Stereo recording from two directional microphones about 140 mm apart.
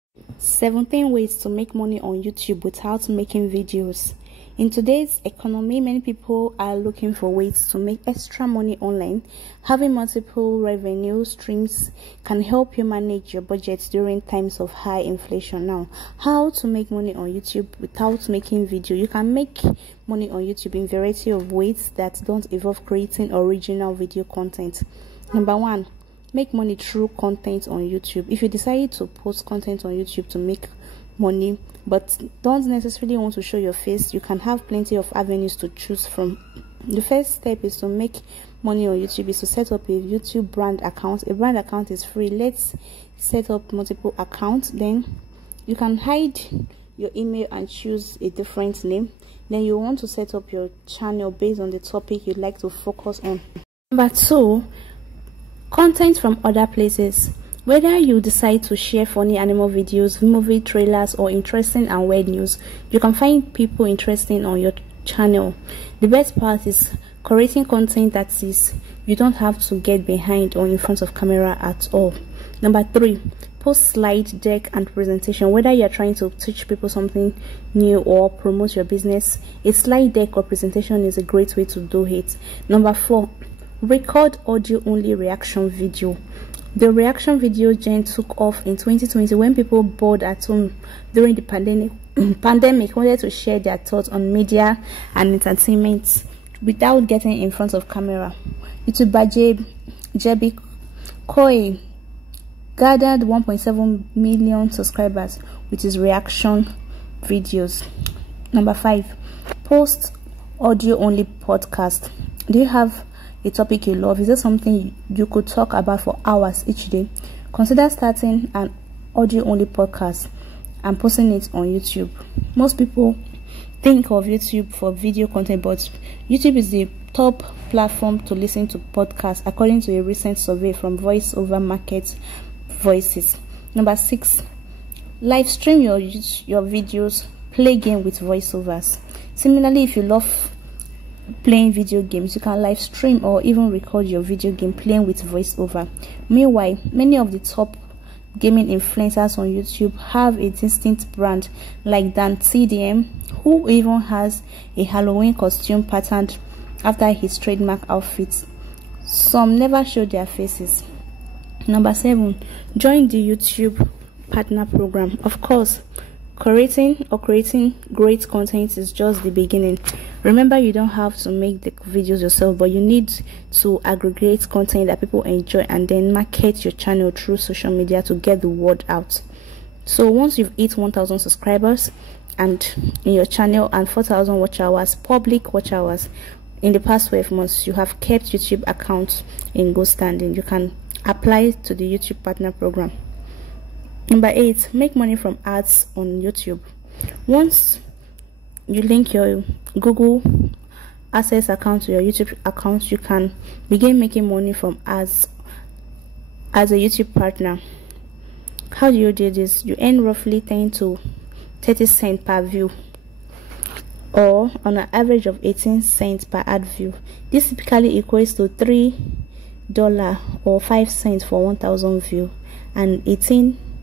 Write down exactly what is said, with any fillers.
seventeen ways to make money on YouTube without making videos. In today's economy, many people are looking for ways to make extra money online. Having multiple revenue streams can help you manage your budget during times of high inflation. Now, how to make money on YouTube without making video? You can make money on YouTube in a variety of ways that don't involve creating original video content. Number one, make money through content on YouTube. If you decide to post content on YouTube to make money but don't necessarily want to show your face, you can have plenty of avenues to choose from. The first step is to make money on YouTube is to set up a YouTube brand account. A brand account is free. Let's set up multiple accounts. Then you can hide your email and choose a different name. Then you want to set up your channel based on the topic you'd like to focus on. Number two, content from other places. Whether you decide to share funny animal videos, movie trailers, or interesting and weird news, you can find people interesting on your channel. The best part is creating content that is you don't have to get behind or in front of camera at all. Number three, post slide deck and presentation. Whether you are trying to teach people something new or promote your business, a slide deck or presentation is a great way to do it. Number four, record audio only reaction video. The reaction video gen took off in twenty twenty when people bored at home during the pandemic pandemic wanted to share their thoughts on media and entertainment without getting in front of camera. YouTuber Jebi Koi gathered one point seven million subscribers with his reaction videos. Number five, post audio only podcast. Do you have a topic you love? Is there something you could talk about for hours each day? Consider starting an audio only podcast and posting it on YouTube. Most people think of YouTube for video content, but YouTube is the top platform to listen to podcasts according to a recent survey from Voice Over Market Voices. Number six, live stream your your videos, play game with voiceovers. Similarly, if you love playing video games, you can live stream or even record your video game playing with voiceover. Meanwhile, many of the top gaming influencers on YouTube have a distinct brand, like Dan T D M, who even has a Halloween costume patterned after his trademark outfits. Some never show their faces. Number seven, join the YouTube partner program. Of course, creating or creating great content is just the beginning. Remember, you don't have to make the videos yourself, but you need to aggregate content that people enjoy and then market your channel through social media to get the word out. So once you've hit one thousand subscribers and in your channel and four thousand watch hours, public watch hours in the past twelve months, you have kept YouTube accounts in good standing. You can apply to the YouTube partner program. Number eight, make money from ads on YouTube. Once you link your Google Access account to your YouTube account, you can begin making money from ads as a YouTube partner. How do you do this? You earn roughly ten to thirty cents per view, or on an average of eighteen cents per ad view. This typically equates to three dollars or five cents for one thousand views and eighteen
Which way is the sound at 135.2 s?
40° right (ahead or behind).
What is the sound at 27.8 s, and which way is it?
Speech, 50° right (ahead or behind).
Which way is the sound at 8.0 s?
30° right (ahead or behind).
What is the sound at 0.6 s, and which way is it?
A woman's voice, 50° right (ahead or behind).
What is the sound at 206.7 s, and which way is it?
A woman's voice, 90° right.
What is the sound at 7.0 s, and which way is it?
Speech, 55° right (ahead or behind).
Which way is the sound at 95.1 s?
65° right (ahead or behind).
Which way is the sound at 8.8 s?
50° right (ahead or behind).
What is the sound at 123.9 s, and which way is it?
A woman's voice, 50° right (ahead or behind).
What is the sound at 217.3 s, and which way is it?
A woman's voice, 65° right (ahead or behind).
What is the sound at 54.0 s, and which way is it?
A woman's voice, 35° right (ahead or behind).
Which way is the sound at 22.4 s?
45° right (ahead or behind).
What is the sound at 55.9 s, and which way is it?
A woman's voice, 35° right (ahead or behind).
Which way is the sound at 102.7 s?
25° right (ahead or behind).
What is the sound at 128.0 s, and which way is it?
A woman's voice, 35° right (ahead or behind).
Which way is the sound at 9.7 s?
40° right (ahead or behind).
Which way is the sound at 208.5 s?
90° right.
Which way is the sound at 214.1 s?
60° right (ahead or behind).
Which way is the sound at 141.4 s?
45° right (ahead or behind).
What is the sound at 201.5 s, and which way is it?
Speech, 90° right.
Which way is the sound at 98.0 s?
20° right (ahead or behind).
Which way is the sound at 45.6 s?
45° right (ahead or behind).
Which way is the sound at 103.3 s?
15° right (ahead or behind).